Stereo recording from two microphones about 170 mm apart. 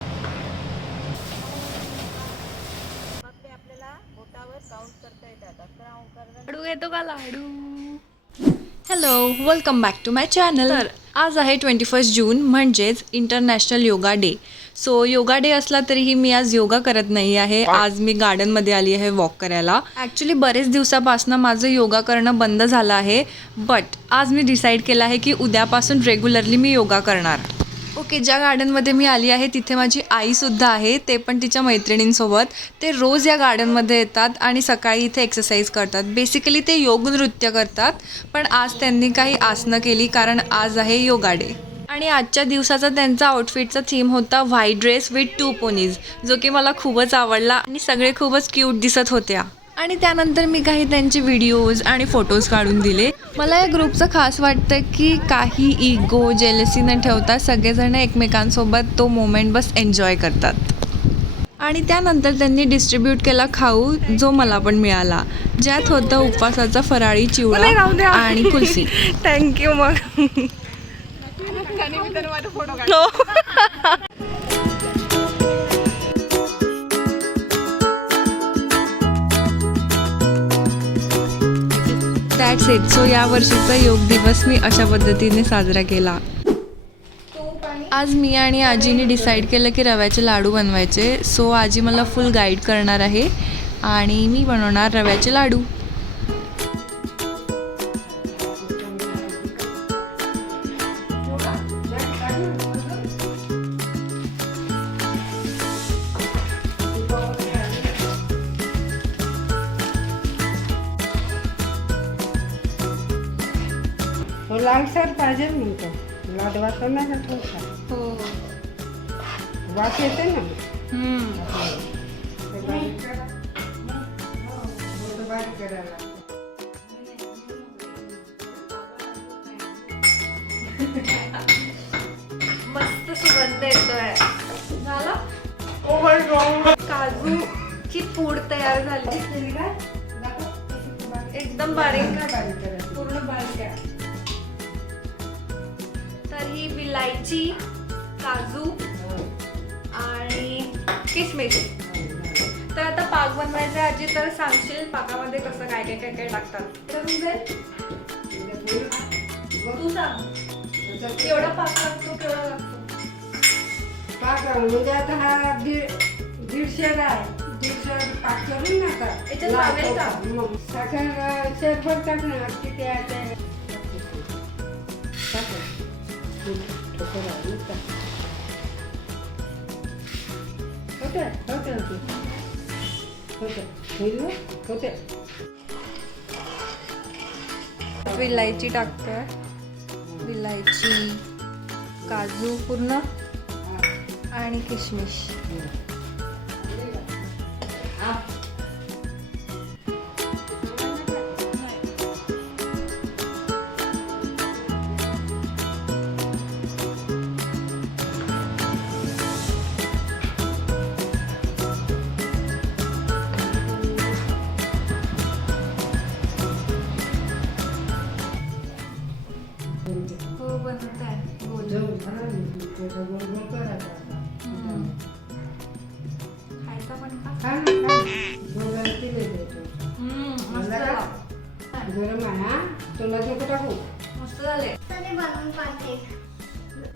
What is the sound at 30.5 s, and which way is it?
A woman's voice, 20° left (ahead or behind).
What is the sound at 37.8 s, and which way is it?
Speech, 15° left (ahead or behind).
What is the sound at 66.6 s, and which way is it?
Speech, 20° right (ahead or behind).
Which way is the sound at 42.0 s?
Centre (ahead or behind).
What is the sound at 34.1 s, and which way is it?
Speech, 20° left (ahead or behind).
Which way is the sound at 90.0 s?
10° right (ahead or behind).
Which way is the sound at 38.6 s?
5° left (ahead or behind).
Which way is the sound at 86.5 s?
Centre (ahead or behind).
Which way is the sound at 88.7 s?
10° right (ahead or behind).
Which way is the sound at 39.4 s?
15° left (ahead or behind).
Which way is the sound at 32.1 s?
20° left (ahead or behind).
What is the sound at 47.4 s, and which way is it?
A woman's voice, centre (ahead or behind).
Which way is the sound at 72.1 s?
5° right (ahead or behind).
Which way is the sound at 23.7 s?
10° left (ahead or behind).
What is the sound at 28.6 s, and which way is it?
A woman's voice, centre (ahead or behind).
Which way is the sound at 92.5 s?
5° right (ahead or behind).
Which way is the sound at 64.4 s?
Centre (ahead or behind).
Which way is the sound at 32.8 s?
5° right (ahead or behind).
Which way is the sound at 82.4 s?
15° left (ahead or behind).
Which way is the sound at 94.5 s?
Centre (ahead or behind).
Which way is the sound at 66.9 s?
5° left (ahead or behind).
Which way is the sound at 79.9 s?
Centre (ahead or behind).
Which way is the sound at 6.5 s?
Centre (ahead or behind).